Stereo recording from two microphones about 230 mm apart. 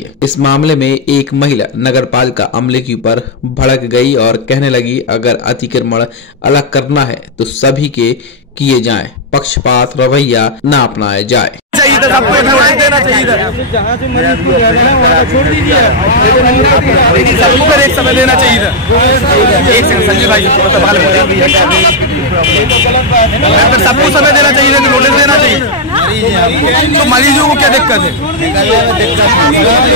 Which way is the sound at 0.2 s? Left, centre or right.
Left.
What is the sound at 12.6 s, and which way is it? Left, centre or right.
A man's voice, centre.